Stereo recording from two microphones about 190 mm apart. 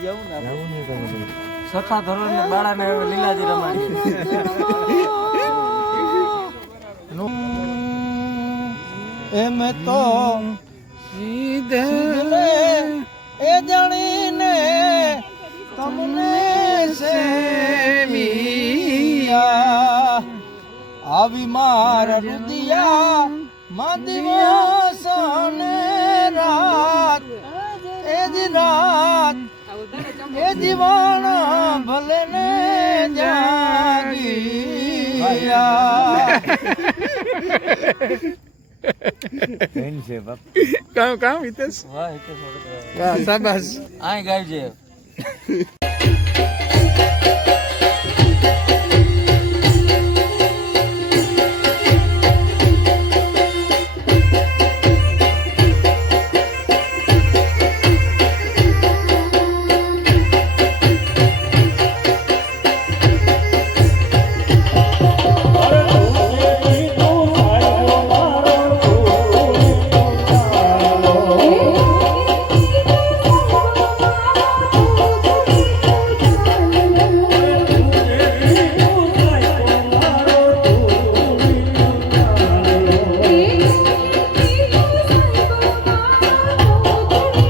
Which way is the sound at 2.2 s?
35° left (ahead or behind).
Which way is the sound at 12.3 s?
25° left (ahead or behind).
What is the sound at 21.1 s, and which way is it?
Mantra, 25° left (ahead or behind).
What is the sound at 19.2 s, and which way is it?
Music, 25° left (ahead or behind).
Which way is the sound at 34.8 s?
20° left (ahead or behind).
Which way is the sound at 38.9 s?
40° right (ahead or behind).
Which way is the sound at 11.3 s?
5° right (ahead or behind).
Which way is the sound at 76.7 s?
50° left (ahead or behind).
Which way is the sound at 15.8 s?
20° left (ahead or behind).